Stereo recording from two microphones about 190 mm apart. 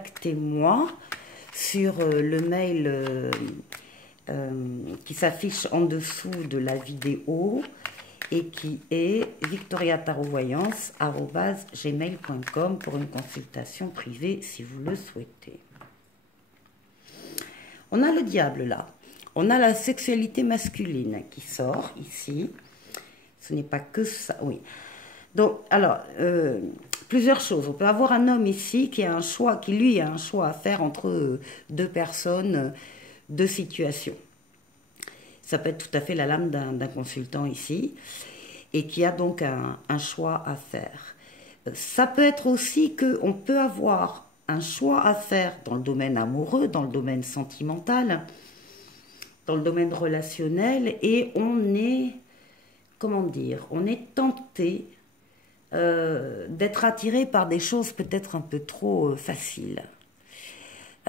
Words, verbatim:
Contactez-moi sur le mail euh, euh, qui s'affiche en dessous de la vidéo et qui est victoria tarot voyance arobase gmail point com pour une consultation privée si vous le souhaitez. On a le diable là. On a la sexualité masculine qui sort ici. Ce n'est pas que ça, oui. Donc, alors, euh, plusieurs choses. On peut avoir un homme ici qui a un choix, qui lui a un choix à faire entre deux personnes, deux situations. Ça peut être tout à fait la lame d'un consultant ici, et qui a donc un, un choix à faire. Ça peut être aussi qu'on peut avoir un choix à faire dans le domaine amoureux, dans le domaine sentimental, dans le domaine relationnel, et on est, comment dire, on est tenté euh, d'être attiré par des choses peut-être un peu trop euh, faciles.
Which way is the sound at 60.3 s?
45° left (ahead or behind).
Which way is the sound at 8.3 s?
45° left (ahead or behind).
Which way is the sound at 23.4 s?
45° left (ahead or behind).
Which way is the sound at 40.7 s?
45° left (ahead or behind).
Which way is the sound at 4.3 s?
45° left (ahead or behind).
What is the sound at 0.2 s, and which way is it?
Speech, 45° left (ahead or behind).